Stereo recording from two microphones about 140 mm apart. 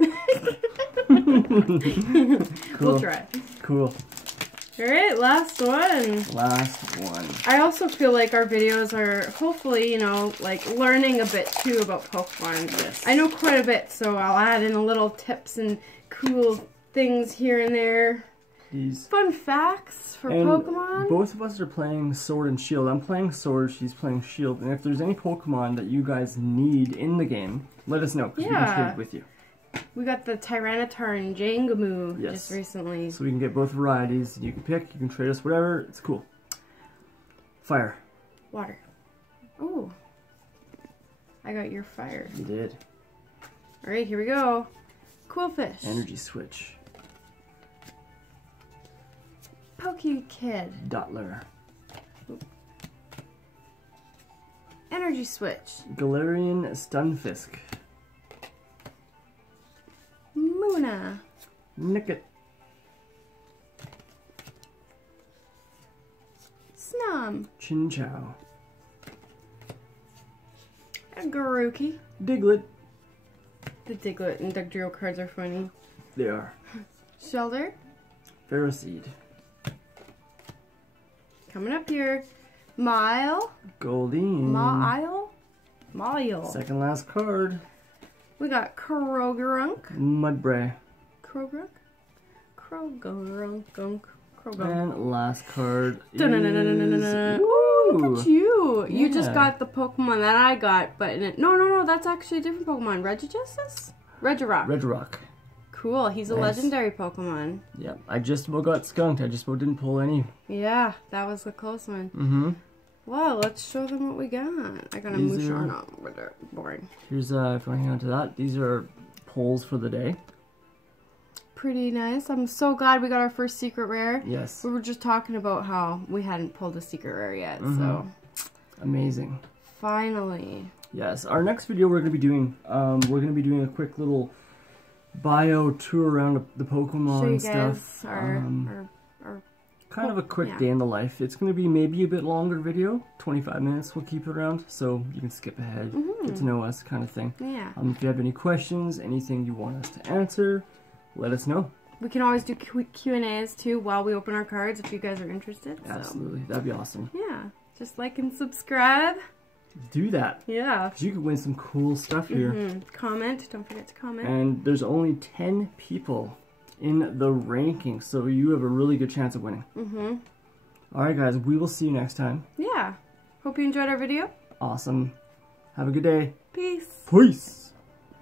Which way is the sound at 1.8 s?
10° left (ahead or behind).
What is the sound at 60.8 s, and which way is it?
A woman's voice, 15° left (ahead or behind).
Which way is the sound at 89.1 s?
15° left (ahead or behind).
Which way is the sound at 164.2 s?
15° right (ahead or behind).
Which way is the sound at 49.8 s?
20° left (ahead or behind).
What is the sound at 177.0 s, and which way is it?
Speech, 20° right (ahead or behind).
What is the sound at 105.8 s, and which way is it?
Speech, 30° left (ahead or behind).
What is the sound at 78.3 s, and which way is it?
Speech, 20° right (ahead or behind).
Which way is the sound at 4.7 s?
15° left (ahead or behind).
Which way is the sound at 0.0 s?
15° left (ahead or behind).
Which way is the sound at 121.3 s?
20° left (ahead or behind).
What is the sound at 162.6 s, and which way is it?
Speech, 15° left (ahead or behind).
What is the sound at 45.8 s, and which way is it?
Speech, 15° right (ahead or behind).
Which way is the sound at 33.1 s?
15° right (ahead or behind).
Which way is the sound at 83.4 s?
15° right (ahead or behind).